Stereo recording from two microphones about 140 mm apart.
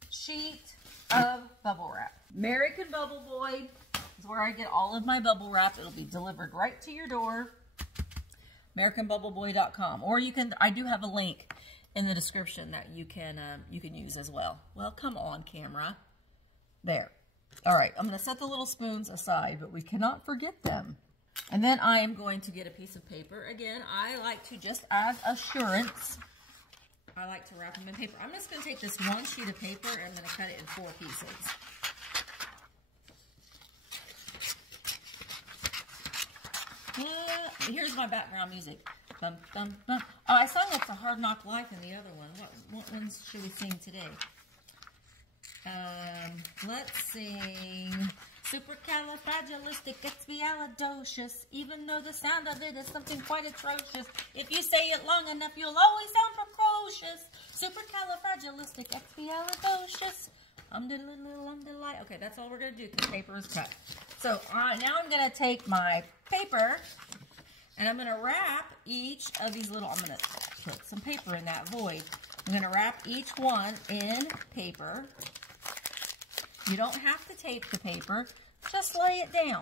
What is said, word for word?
sheet of bubble wrap. American Bubble Boy is where I get all of my bubble wrap. It'll be delivered right to your door. American Bubble Boy dot com. Or you can, I do have a link in the description that you can um, you can use as well. Well, come on, camera. There. All right, I'm going to set the little spoons aside, but we cannot forget them. And then I am going to get a piece of paper. Again, I like to, just as assurance, I like to wrap them in paper. I'm just going to take this one sheet of paper and I'm going to cut it in four pieces. Uh, here's my background music. Bum, bum, bum. Oh, I sung It's a Hard Knock Life in the other one. What, what ones should we sing today? Um, let's sing Supercalifragilisticexpialidocious. Even though the sound of it is something quite atrocious, if you say it long enough, you'll always sound precocious. Supercalifragilisticexpialidocious. Um, diddle, um, diddle, okay, that's all we're going to do because paper is cut. So uh, now I'm going to take my paper and I'm going to wrap each of these little, I'm going to put some paper in that void. I'm going to wrap each one in paper. You don't have to tape the paper, just lay it down.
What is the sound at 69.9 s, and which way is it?
Speech, 20° left (ahead or behind).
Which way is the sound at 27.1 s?
65° left (ahead or behind).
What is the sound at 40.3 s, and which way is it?
Speech, 40° left (ahead or behind).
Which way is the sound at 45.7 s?
70° left (ahead or behind).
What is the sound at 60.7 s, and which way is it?
Speech, 45° left (ahead or behind).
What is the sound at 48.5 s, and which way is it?
Speech, 60° left (ahead or behind).